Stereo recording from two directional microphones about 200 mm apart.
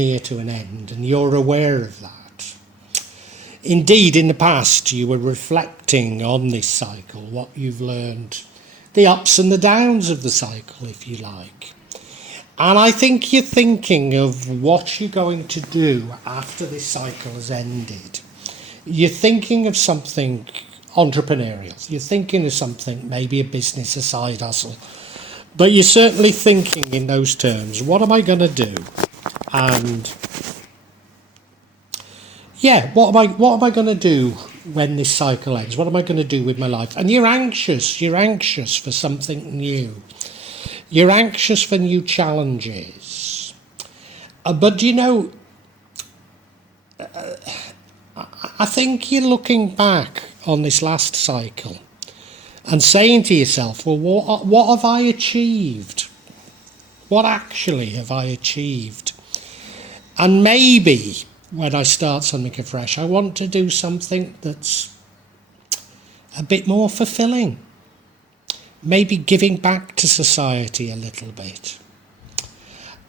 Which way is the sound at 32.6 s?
30° right (ahead or behind).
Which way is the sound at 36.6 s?
30° right (ahead or behind).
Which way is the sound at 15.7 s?
15° right (ahead or behind).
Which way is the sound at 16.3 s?
40° right (ahead or behind).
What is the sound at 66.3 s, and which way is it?
Speech, 35° right (ahead or behind).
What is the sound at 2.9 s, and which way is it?
Scissors, 35° right (ahead or behind).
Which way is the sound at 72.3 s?
35° right (ahead or behind).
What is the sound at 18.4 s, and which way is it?
Speech, 35° right (ahead or behind).